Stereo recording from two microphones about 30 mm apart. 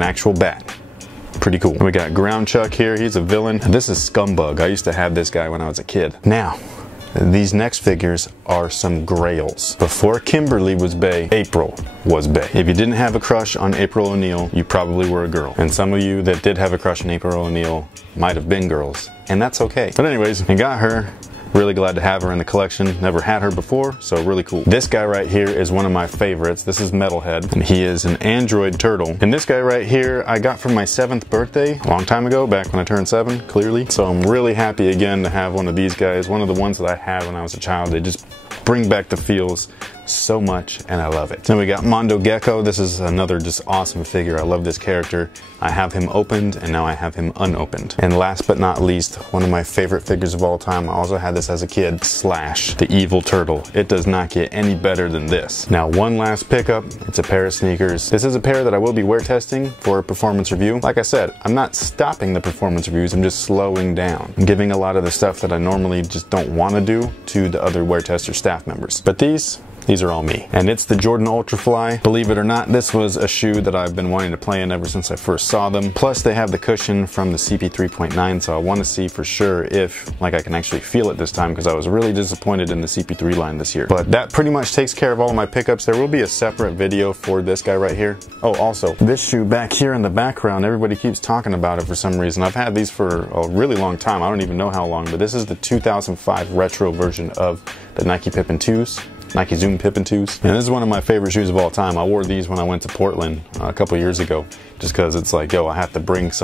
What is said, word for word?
actual bat. Pretty cool. And we got Ground Chuck here. He's a villain. This is Scumbug. I used to have this guy when I was a kid. Now, these next figures are some grails. Before Kimberly was bae, April was bae. If you didn't have a crush on April O'Neil, you probably were a girl. And some of you that did have a crush on April O'Neil might have been girls. And that's okay. But anyways, I got her. Really glad to have her in the collection. Never had her before, so really cool. This guy right here is one of my favorites. This is Metalhead, and he is an android turtle. And this guy right here, I got for my seventh birthday a long time ago, back when I turned seven, clearly. So I'm really happy again to have one of these guys. One of the ones that I had when I was a child. They just bring back the feels so much, and I love it. Then we got Mondo Gecko. This is another just awesome figure. I love this character. I have him opened, and now I have him unopened. And last but not least, one of my favorite figures of all time. I also had this as a kid, Slash, the evil turtle. It does not get any better than this. Now, one last pickup. It's a pair of sneakers. This is a pair that I will be wear testing for a performance review. Like I said, I'm not stopping the performance reviews. I'm just slowing down. I'm giving a lot of the stuff that I normally just don't want to do to the other wear tester staff members. But these, These are all me. And it's the Jordan Ultrafly. Believe it or not, this was a shoe that I've been wanting to play in ever since I first saw them. Plus they have the cushion from the C P three point nine, so I want to see for sure if like I can actually feel it this time, because I was really disappointed in the C P three line this year. But that pretty much takes care of all of my pickups. There will be a separate video for this guy right here. Oh, also, this shoe back here in the background, everybody keeps talking about it for some reason. I've had these for a really long time. I don't even know how long, but this is the two thousand five retro version of the Nike Pippin twos. Nike Zoom Pippin twos. And this is one of my favorite shoes of all time. I wore these when I went to Portland uh, a couple years ago, just because it's like, yo, I have to bring some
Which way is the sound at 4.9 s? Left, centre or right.
Centre.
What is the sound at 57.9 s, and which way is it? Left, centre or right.
Speech, left.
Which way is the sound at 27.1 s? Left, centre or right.
Left.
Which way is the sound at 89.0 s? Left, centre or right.
Left.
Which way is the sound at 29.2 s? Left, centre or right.
Left.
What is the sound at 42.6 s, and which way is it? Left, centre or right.
Speech, left.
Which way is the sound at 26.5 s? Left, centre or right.
Left.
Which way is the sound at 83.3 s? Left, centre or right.
Centre.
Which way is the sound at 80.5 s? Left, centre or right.
Left.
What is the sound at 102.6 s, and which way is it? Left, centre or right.
Speech, left.